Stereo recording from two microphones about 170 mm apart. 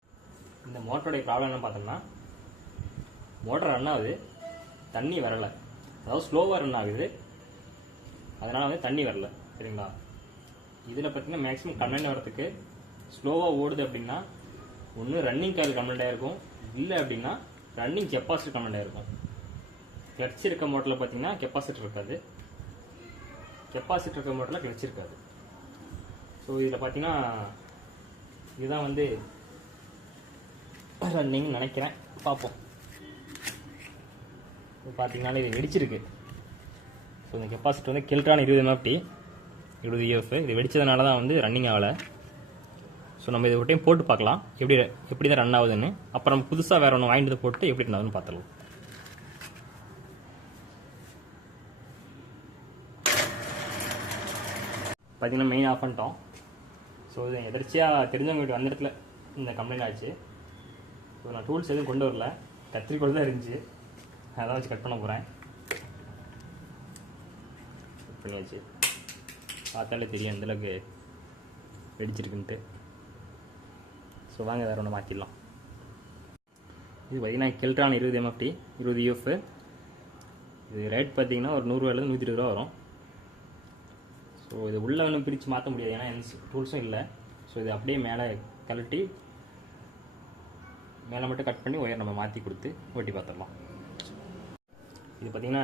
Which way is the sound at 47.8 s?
45° right (ahead or behind).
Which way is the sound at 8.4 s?
25° right (ahead or behind).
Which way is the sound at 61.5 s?
30° right (ahead or behind).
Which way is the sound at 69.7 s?
35° right (ahead or behind).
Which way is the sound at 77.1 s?
20° right (ahead or behind).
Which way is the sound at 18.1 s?
30° right (ahead or behind).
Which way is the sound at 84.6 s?
25° right (ahead or behind).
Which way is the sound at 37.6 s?
40° right (ahead or behind).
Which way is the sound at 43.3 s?
45° right (ahead or behind).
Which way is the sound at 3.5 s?
30° right (ahead or behind).